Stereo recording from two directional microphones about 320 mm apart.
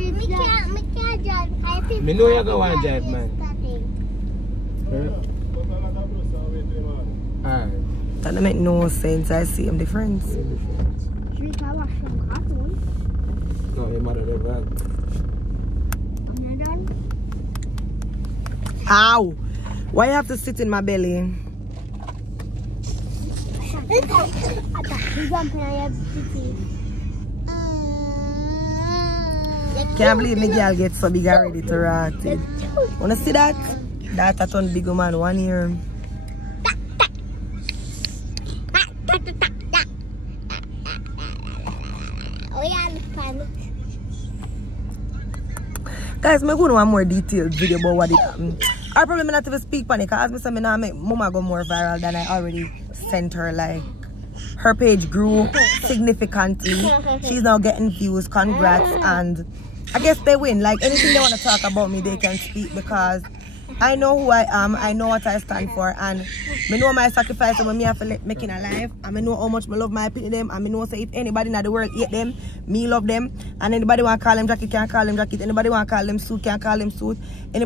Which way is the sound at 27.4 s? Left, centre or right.
Right.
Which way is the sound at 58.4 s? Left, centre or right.
Right.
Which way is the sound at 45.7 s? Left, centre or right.
Centre.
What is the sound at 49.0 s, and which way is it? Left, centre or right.
Speech, centre.